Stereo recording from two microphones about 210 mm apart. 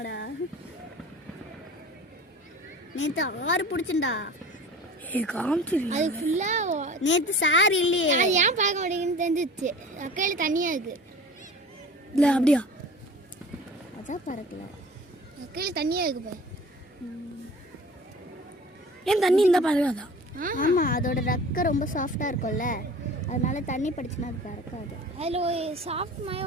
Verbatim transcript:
நேத்து ஆறு புடிச்சண்டா. ஏய் காமிச்சிரு. அது ஃபுல்லா நேத்து சார் இல்லையே. அது ஏன் பார்க்க மாட்டேங்குன்னு தெரிஞ்சிச்சு. அக்கையில தண்ணியா இருக்கு. இல்ல அப்படியே. அதான் பறக்கல. அக்கையில தண்ணியா இருக்கு பாரு. ஏன் தண்ணி இந்த பறக்காதா? ஆமா அதோட ரெக்க ரொம்ப சாஃப்ட்டா இருக்கும்ல. அதனால தண்ணி படிச்சுனா அது பறக்காது. Hello soft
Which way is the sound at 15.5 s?
50° right (ahead or behind).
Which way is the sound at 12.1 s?
5° left (ahead or behind).